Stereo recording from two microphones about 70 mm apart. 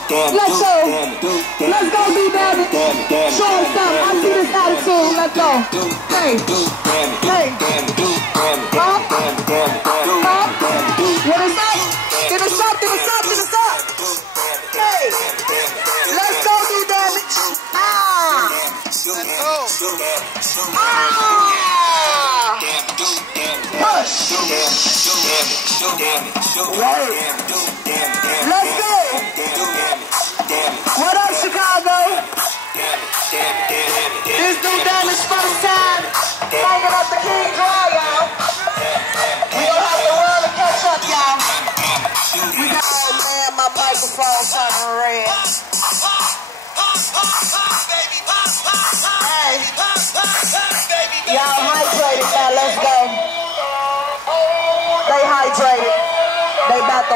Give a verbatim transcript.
Let's go. Let's go, D-Baby. Show them something. I see this attitude. Let's go. Hey. Hey. Huh? Huh? What is that? Give us up, give us up, give us up. Hey. Let's go, D-Baby. Ah. Let's go. Ah. Push. Word. Let's go. What up, Chicago? This new damage for the time. Banging up the King Dry, y'all. We gon' have the world to catch up, y'all. We got, oh man, my microphone turning red. Hey. Y'all hydrated now, let's go. They hydrated. They about to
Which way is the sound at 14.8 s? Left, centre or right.
Right.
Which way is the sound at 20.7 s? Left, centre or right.
Right.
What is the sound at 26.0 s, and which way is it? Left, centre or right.
Music, left.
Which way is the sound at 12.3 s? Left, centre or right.
Right.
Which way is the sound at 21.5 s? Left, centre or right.
Centre.